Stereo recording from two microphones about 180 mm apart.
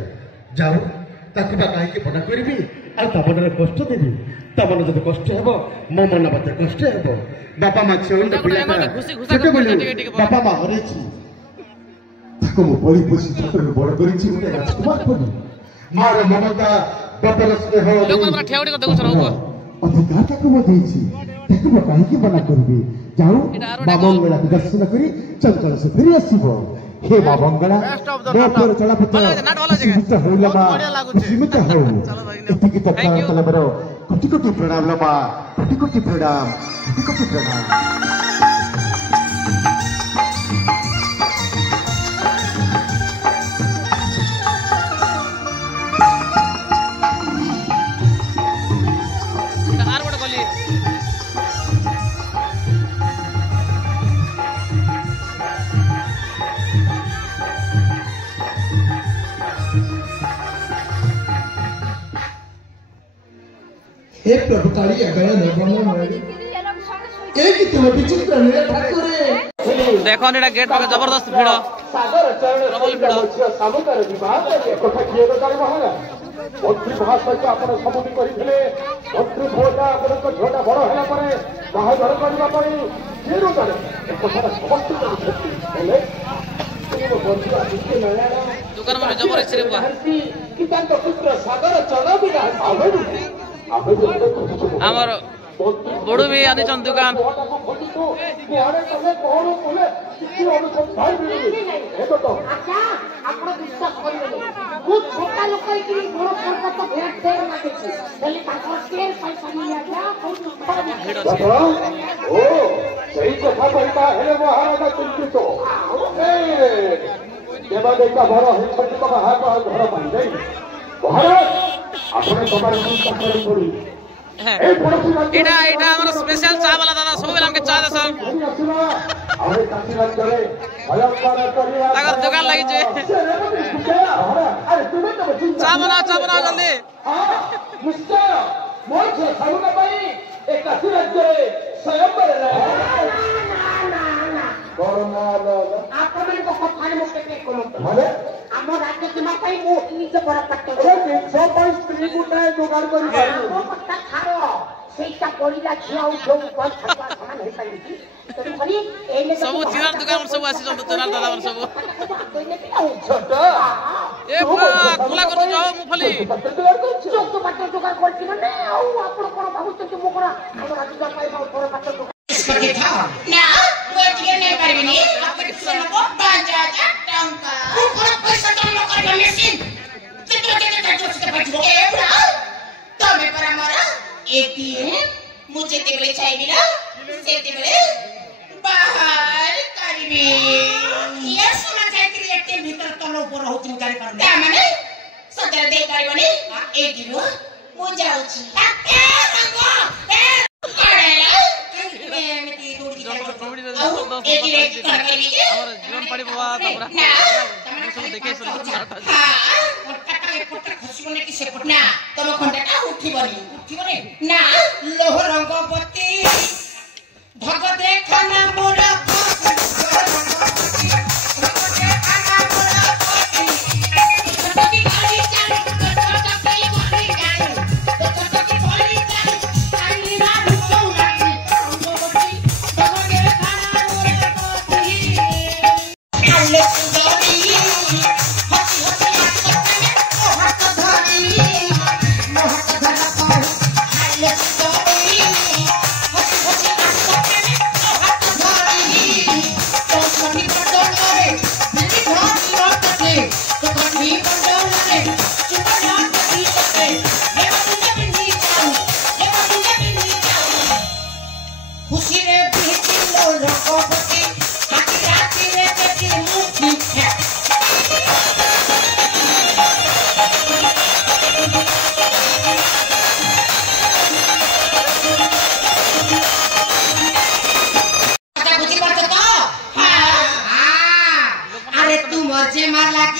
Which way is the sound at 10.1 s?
45° left (ahead or behind).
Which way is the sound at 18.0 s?
Centre (ahead or behind).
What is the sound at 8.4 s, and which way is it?
Speech, 5° right (ahead or behind).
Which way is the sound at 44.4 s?
25° left (ahead or behind).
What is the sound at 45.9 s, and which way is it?
Music, 5° left (ahead or behind).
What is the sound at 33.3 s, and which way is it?
A man's voice, 25° left (ahead or behind).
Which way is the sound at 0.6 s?
75° left (ahead or behind).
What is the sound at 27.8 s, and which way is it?
Speech, 10° left (ahead or behind).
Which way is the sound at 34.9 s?
5° right (ahead or behind).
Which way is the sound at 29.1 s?
20° right (ahead or behind).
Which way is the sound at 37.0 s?
15° right (ahead or behind).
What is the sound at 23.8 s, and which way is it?
A man's voice, centre (ahead or behind).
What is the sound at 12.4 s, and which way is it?
A man's voice, 15° right (ahead or behind).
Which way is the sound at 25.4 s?
50° left (ahead or behind).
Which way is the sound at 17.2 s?
80° left.